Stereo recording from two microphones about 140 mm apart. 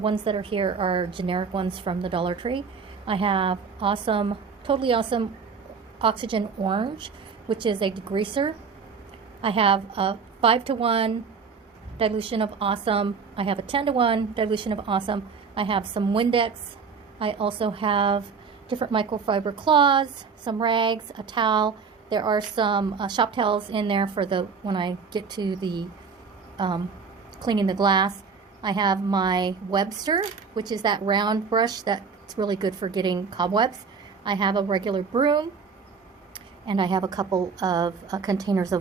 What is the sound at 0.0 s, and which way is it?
A woman's voice, 40° right (ahead or behind).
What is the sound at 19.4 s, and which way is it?
A woman's voice, 35° right (ahead or behind).